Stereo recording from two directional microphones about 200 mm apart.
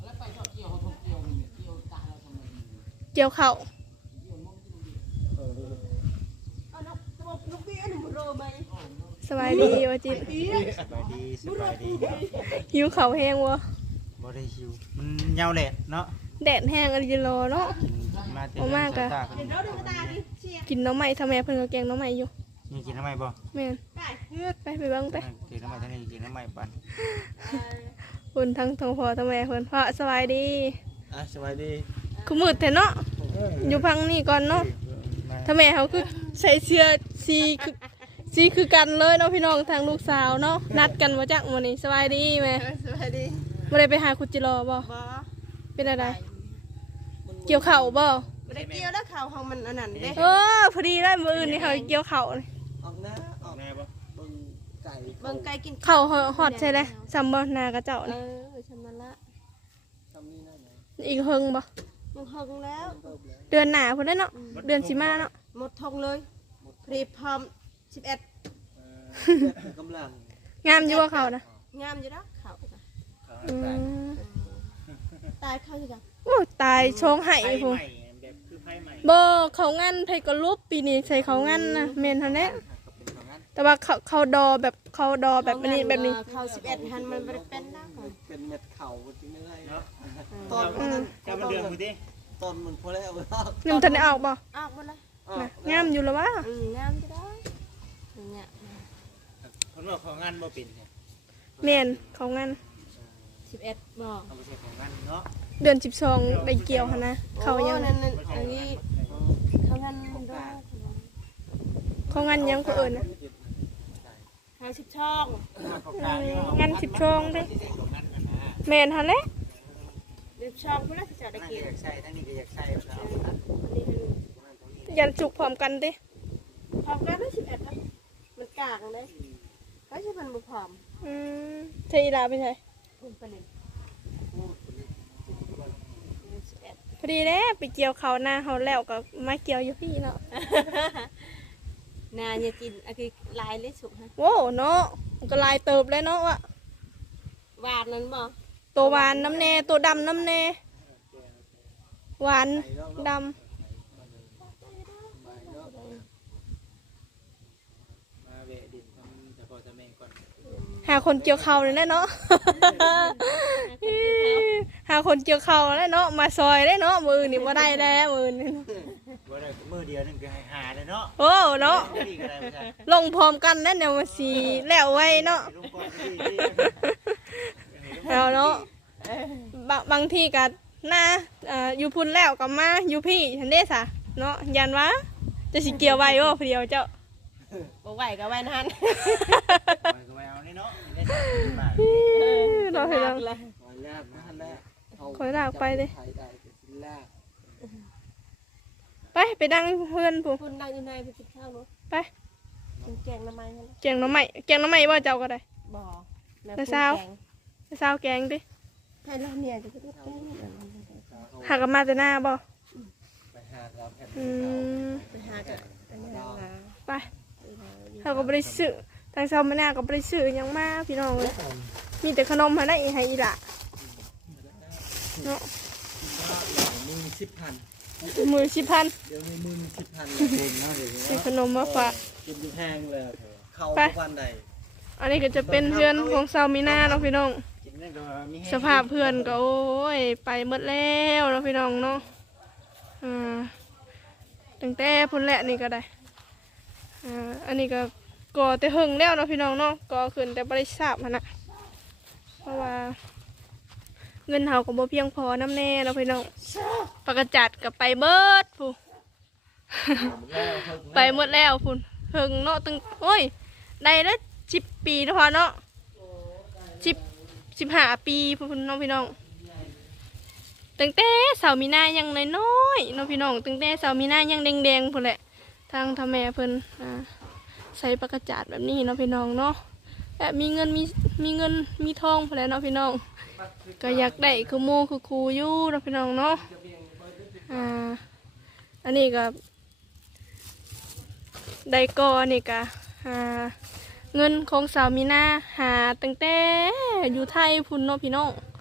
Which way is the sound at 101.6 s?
15° right (ahead or behind).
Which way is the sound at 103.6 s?
30° left (ahead or behind).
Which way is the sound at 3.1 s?
20° right (ahead or behind).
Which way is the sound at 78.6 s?
45° right (ahead or behind).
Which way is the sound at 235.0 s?
5° right (ahead or behind).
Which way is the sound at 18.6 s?
15° right (ahead or behind).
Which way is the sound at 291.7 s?
10° right (ahead or behind).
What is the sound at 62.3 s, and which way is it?
Speech, 5° left (ahead or behind).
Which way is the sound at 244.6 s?
5° right (ahead or behind).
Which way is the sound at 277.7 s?
20° right (ahead or behind).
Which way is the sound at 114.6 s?
30° left (ahead or behind).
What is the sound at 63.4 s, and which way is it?
A woman's voice, 15° right (ahead or behind).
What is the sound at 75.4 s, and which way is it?
Speech, 20° left (ahead or behind).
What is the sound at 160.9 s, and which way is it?
A woman's voice, 20° right (ahead or behind).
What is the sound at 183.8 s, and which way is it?
A woman's voice, 15° right (ahead or behind).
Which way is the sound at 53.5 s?
45° right (ahead or behind).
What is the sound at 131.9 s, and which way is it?
A woman's voice, 25° right (ahead or behind).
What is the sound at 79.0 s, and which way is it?
A woman's voice, 20° right (ahead or behind).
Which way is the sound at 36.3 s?
30° right (ahead or behind).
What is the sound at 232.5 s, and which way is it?
Speech, 40° right (ahead or behind).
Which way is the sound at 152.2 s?
20° right (ahead or behind).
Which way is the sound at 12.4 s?
10° right (ahead or behind).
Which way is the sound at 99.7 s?
45° right (ahead or behind).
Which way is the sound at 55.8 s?
20° right (ahead or behind).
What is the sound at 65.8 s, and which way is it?
A woman's voice, 10° left (ahead or behind).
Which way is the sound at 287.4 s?
15° right (ahead or behind).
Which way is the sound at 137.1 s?
15° right (ahead or behind).